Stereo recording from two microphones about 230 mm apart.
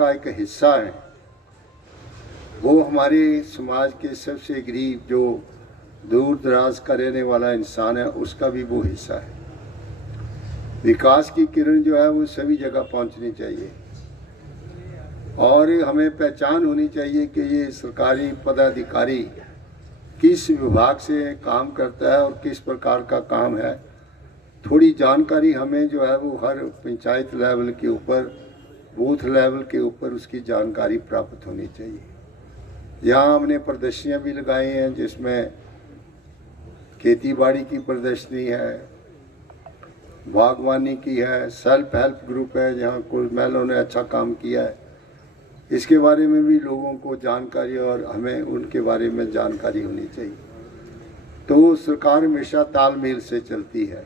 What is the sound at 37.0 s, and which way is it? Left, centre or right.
A man's voice, left.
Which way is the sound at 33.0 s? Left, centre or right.
Left.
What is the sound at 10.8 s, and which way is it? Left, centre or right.
Speech, left.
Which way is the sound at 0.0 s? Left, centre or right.
Left.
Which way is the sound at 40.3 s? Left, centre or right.
Left.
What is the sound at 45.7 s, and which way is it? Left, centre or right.
A man's voice, left.